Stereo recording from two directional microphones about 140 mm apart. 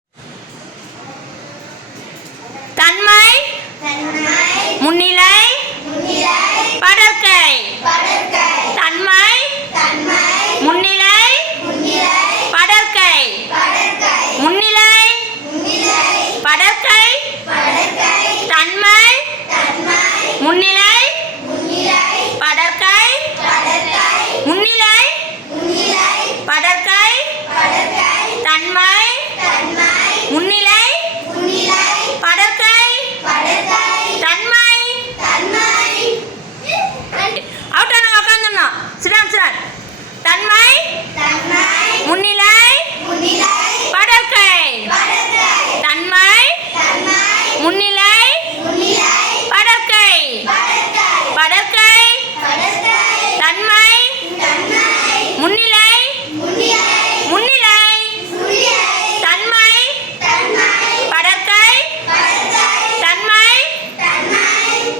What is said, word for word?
தன்மை முன்னிலை படர்க்கை தன்மை முன்னிலை படர்க்கை முன்னிலை படர்க்கை தன்மை முன்னிலை படர்க்கை முன்னிலை படர்க்கை தன்மை முன்னிலை படர்க்கை தன்மை அவுட் ஆனா உட்காந்துடணும். சிடான் சிடான் தன்மை முன்னிலை படர்க்கை தன்மை முன்னிலை படர்க்கை படர்க்கை தன்மை முன்னிலை முன்னிலை தன்மை படர்க்கை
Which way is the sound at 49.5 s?
15° left (ahead or behind).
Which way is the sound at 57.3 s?
15° left (ahead or behind).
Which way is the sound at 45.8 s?
10° left (ahead or behind).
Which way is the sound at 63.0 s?
10° left (ahead or behind).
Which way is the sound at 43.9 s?
10° left (ahead or behind).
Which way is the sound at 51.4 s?
15° left (ahead or behind).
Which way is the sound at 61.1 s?
15° left (ahead or behind).